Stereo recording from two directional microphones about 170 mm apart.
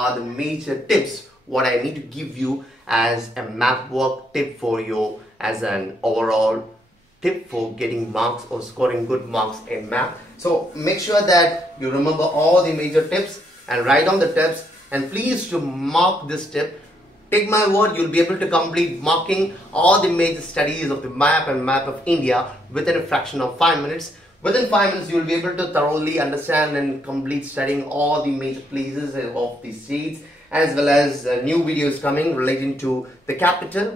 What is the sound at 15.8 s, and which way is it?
Speech, centre (ahead or behind).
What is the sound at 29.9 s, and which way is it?
A man's voice, 5° right (ahead or behind).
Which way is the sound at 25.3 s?
10° right (ahead or behind).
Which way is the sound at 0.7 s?
5° right (ahead or behind).